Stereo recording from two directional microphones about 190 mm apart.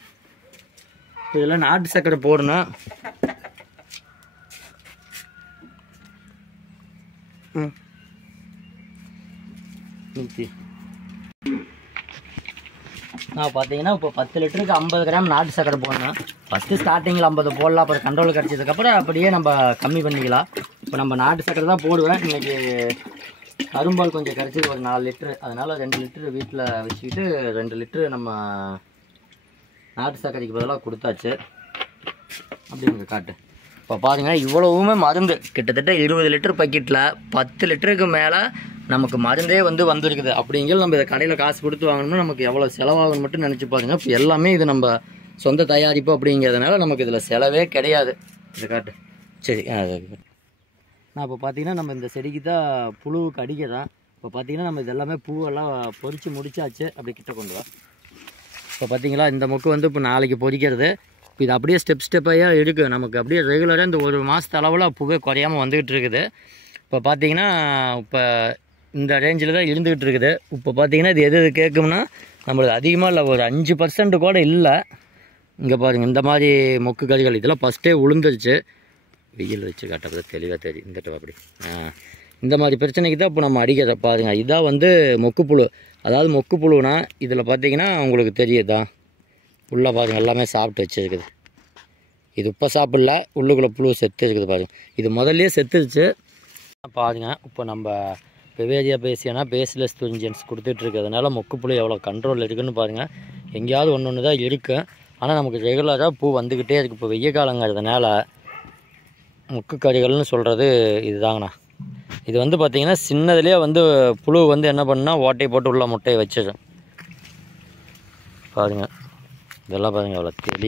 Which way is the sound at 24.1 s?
25° right (ahead or behind).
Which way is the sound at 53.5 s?
50° right (ahead or behind).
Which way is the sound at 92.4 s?
50° right (ahead or behind).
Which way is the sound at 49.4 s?
45° right (ahead or behind).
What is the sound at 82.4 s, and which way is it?
Speech, 65° right (ahead or behind).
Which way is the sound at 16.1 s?
35° right (ahead or behind).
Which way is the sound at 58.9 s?
70° right (ahead or behind).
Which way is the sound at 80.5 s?
75° right (ahead or behind).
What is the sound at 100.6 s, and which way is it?
Speech, 10° right (ahead or behind).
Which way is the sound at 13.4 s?
25° right (ahead or behind).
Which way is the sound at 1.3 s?
45° right (ahead or behind).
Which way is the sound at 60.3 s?
65° right (ahead or behind).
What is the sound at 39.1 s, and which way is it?
Speech, 30° right (ahead or behind).